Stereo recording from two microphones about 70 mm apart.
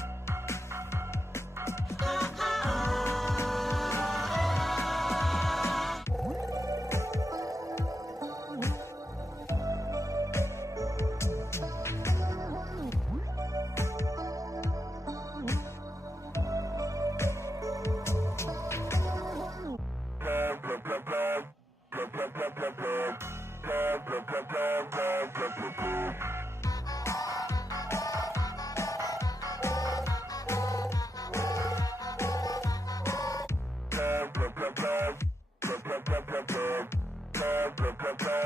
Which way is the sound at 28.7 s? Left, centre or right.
Left.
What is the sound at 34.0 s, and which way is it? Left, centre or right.
Music, right.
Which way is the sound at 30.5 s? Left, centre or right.
Left.